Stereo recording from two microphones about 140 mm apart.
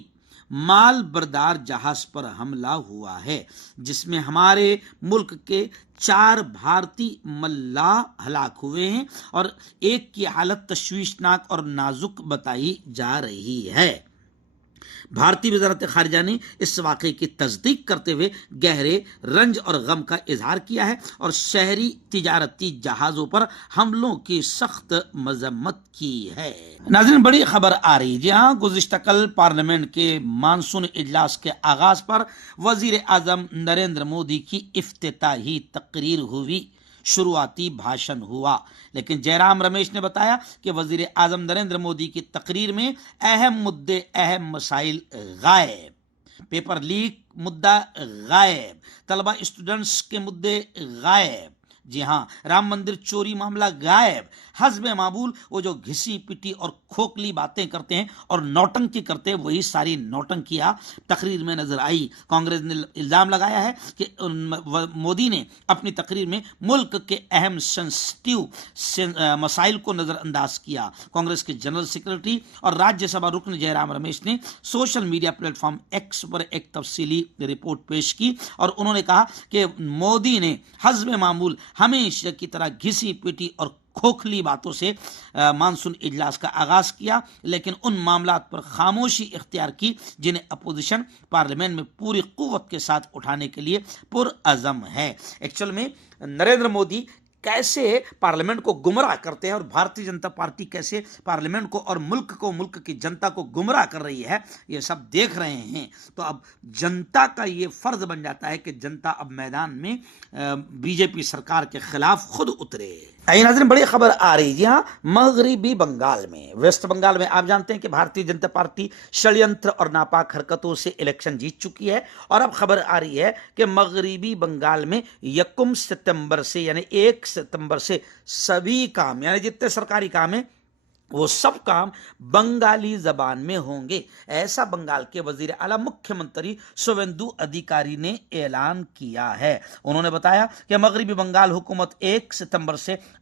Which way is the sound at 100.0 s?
10° right (ahead or behind).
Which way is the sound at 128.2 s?
25° right (ahead or behind).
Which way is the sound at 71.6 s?
40° right (ahead or behind).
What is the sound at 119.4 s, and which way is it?
A man's voice, 45° right (ahead or behind).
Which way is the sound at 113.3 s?
35° right (ahead or behind).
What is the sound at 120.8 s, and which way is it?
Speech, 50° right (ahead or behind).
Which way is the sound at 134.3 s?
25° right (ahead or behind).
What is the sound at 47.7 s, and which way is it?
A man's voice, 35° right (ahead or behind).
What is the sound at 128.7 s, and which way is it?
A man's voice, 45° right (ahead or behind).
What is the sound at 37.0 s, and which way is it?
Speech, 35° right (ahead or behind).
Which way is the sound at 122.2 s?
35° right (ahead or behind).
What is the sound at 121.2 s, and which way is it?
Speech, 80° right.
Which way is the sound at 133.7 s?
40° right (ahead or behind).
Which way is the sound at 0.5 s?
35° right (ahead or behind).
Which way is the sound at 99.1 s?
20° right (ahead or behind).